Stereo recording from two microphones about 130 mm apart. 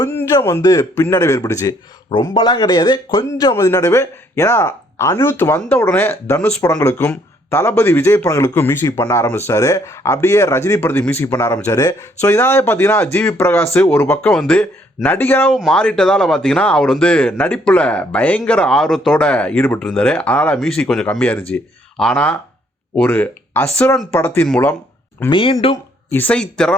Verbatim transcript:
கொஞ்சம் வந்து பின்னடைவு ஏற்பட்டுச்சு. ரொம்பலாம் கிடையாது, கொஞ்சம் பின்னடைவு. ஏன்னா அனிருத் வந்த உடனே தனுஷ் படங்களுக்கும் தளபதி விஜய் படங்களுக்கும் மியூசிக் பண்ண ஆரம்பிச்சாரு, அப்படியே ரஜினி படத்துக்கு மியூசிக் பண்ண ஆரம்பித்தார். ஸோ இதனாலே பார்த்தீங்கன்னா ஜிவி பிரகாஷ் ஒரு பக்கம் வந்து நடிகராக மாறிட்டதால் பார்த்தீங்கன்னா அவர் வந்து நடிப்பில் பயங்கர ஆர்வத்தோடு ஈடுபட்டிருந்தார். அதனால் மியூசிக் கொஞ்சம் கம்மியாக இருந்துச்சு. ஆனால் ஒரு அசுரன் படத்தின் மூலம் மீண்டும் இசை திறமை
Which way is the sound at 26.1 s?
10° left (ahead or behind).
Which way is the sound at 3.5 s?
20° left (ahead or behind).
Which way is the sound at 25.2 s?
40° left (ahead or behind).